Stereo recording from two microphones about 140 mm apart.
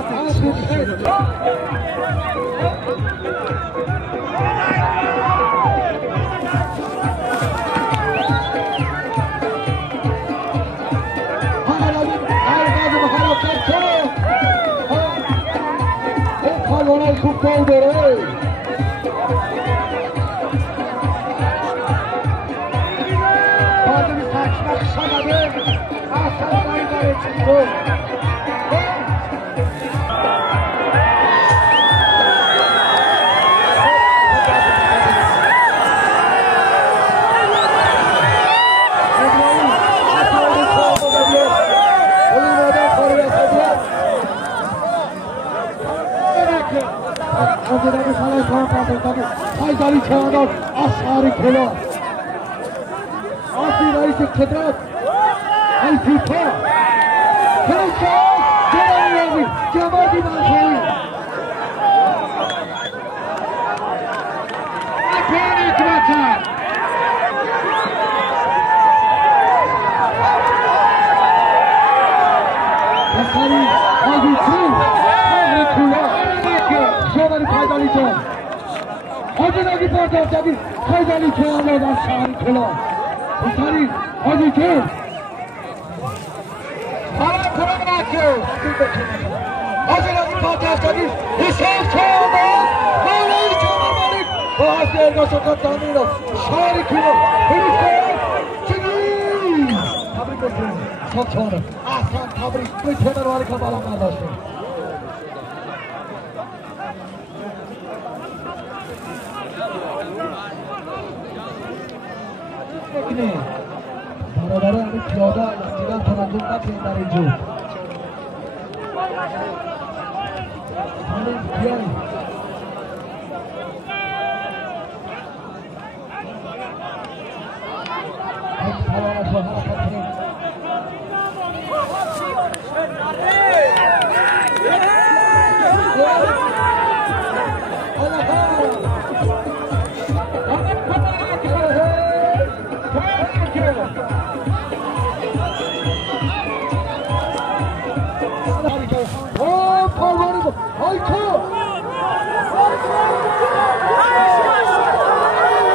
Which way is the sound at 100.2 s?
10° left (ahead or behind).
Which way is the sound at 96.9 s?
10° right (ahead or behind).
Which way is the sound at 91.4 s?
15° left (ahead or behind).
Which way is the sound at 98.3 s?
15° left (ahead or behind).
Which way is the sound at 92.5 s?
15° right (ahead or behind).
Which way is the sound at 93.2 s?
20° right (ahead or behind).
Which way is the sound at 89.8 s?
20° left (ahead or behind).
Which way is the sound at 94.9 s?
15° left (ahead or behind).